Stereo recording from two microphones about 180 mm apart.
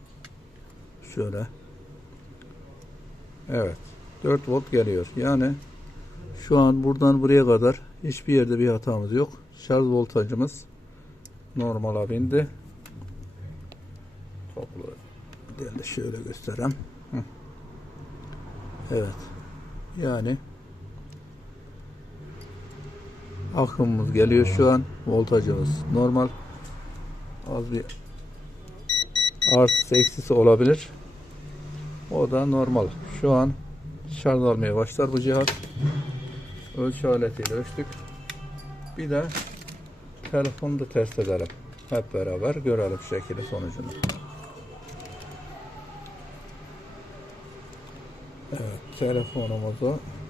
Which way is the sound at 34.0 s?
5° left (ahead or behind).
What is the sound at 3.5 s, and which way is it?
A man's voice, 15° left (ahead or behind).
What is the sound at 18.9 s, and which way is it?
Speech, 20° left (ahead or behind).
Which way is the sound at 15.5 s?
15° left (ahead or behind).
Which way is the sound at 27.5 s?
20° left (ahead or behind).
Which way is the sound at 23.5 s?
20° left (ahead or behind).